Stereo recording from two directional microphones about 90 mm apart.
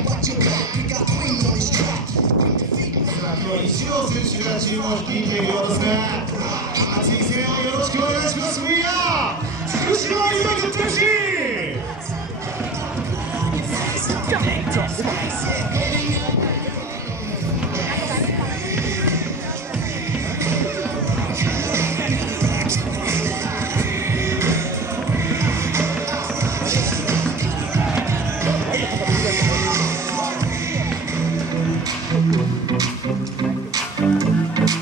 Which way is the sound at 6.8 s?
35° right (ahead or behind).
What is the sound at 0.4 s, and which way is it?
Music, 40° right (ahead or behind).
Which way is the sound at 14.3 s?
30° right (ahead or behind).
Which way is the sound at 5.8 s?
40° right (ahead or behind).